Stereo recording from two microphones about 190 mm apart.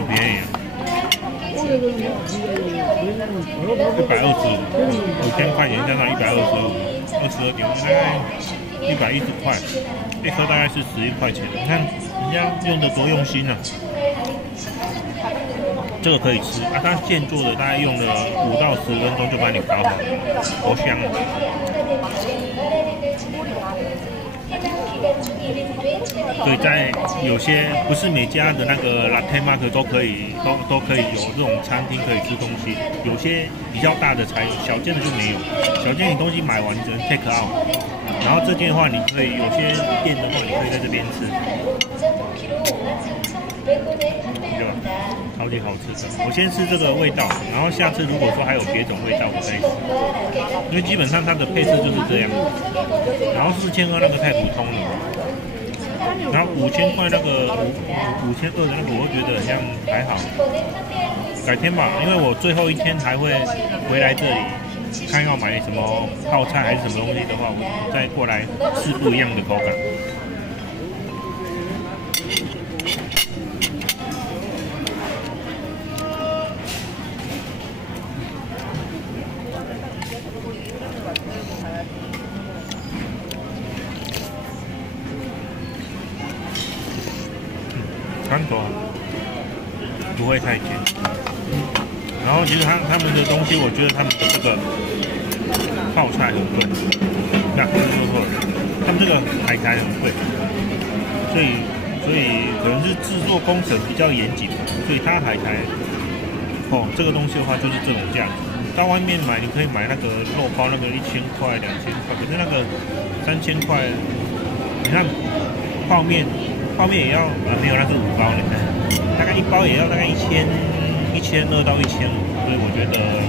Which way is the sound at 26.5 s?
60° left (ahead or behind).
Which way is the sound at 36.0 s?
55° left (ahead or behind).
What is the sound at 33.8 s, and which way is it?
Speech, 55° left (ahead or behind).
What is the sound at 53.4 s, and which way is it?
A man's voice, 55° left (ahead or behind).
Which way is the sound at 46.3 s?
60° left (ahead or behind).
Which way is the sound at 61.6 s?
60° left (ahead or behind).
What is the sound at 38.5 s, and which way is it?
Speech, 55° left (ahead or behind).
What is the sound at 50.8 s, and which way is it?
A man's voice, 60° left (ahead or behind).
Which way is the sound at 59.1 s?
55° left (ahead or behind).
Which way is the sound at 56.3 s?
55° left (ahead or behind).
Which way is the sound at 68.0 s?
60° left (ahead or behind).